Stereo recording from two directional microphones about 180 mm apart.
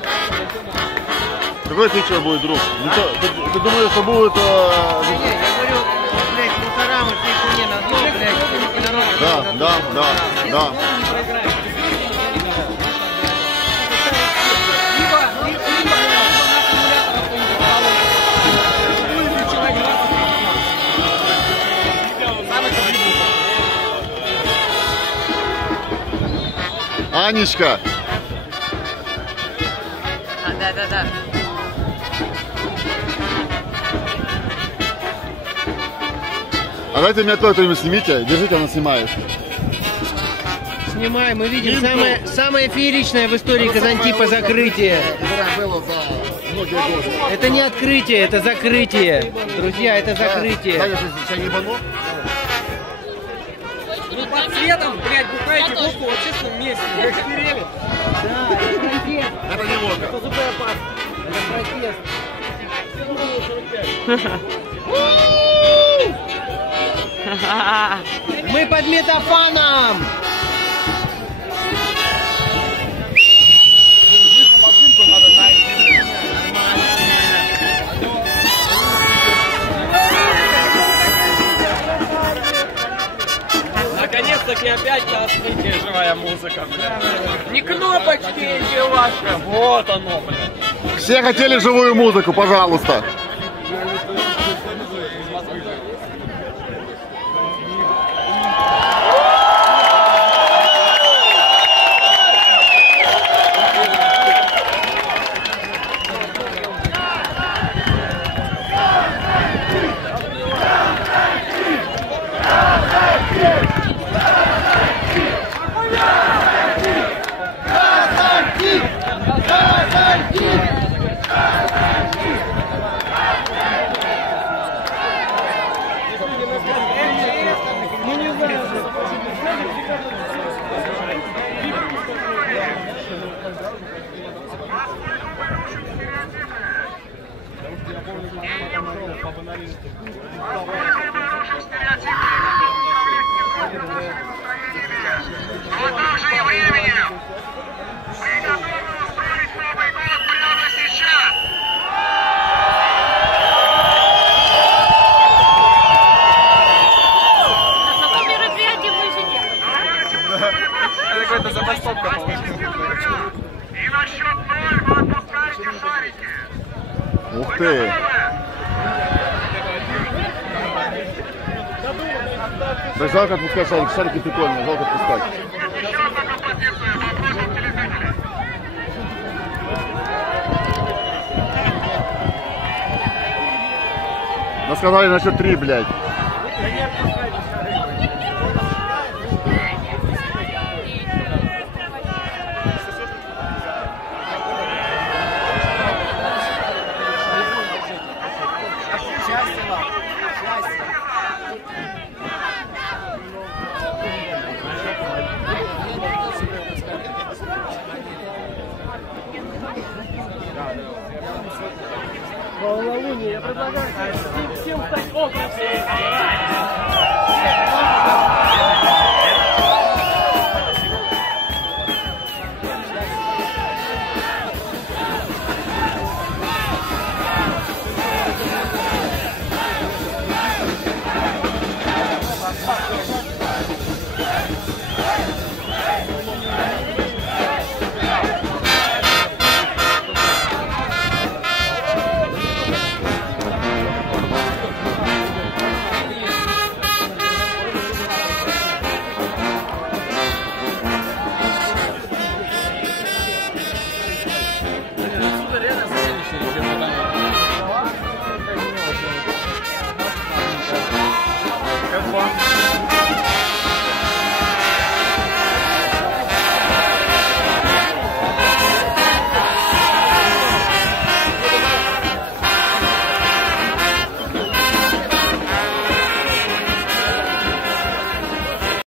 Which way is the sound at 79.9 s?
10° right (ahead or behind).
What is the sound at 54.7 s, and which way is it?
Speech, 55° left (ahead or behind).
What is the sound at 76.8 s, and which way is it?
Music, 40° left (ahead or behind).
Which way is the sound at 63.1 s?
25° left (ahead or behind).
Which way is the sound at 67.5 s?
5° right (ahead or behind).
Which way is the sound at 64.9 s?
35° left (ahead or behind).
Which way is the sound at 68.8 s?
40° left (ahead or behind).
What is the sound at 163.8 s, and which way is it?
Vehicle, 5° right (ahead or behind).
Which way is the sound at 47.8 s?
45° left (ahead or behind).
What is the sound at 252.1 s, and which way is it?
Music, 40° right (ahead or behind).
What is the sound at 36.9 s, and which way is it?
A man's voice, 15° right (ahead or behind).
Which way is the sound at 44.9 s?
15° right (ahead or behind).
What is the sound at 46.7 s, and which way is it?
Speech, 45° right (ahead or behind).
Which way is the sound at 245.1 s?
5° right (ahead or behind).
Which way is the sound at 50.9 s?
10° left (ahead or behind).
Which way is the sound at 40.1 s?
25° right (ahead or behind).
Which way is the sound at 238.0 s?
Centre (ahead or behind).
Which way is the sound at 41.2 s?
50° left (ahead or behind).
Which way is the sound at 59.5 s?
Centre (ahead or behind).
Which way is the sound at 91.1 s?
5° right (ahead or behind).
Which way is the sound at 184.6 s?
15° right (ahead or behind).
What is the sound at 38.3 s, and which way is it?
Speech, 30° right (ahead or behind).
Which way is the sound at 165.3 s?
5° right (ahead or behind).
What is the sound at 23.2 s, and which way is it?
Music, 35° right (ahead or behind).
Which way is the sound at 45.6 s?
30° right (ahead or behind).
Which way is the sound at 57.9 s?
20° left (ahead or behind).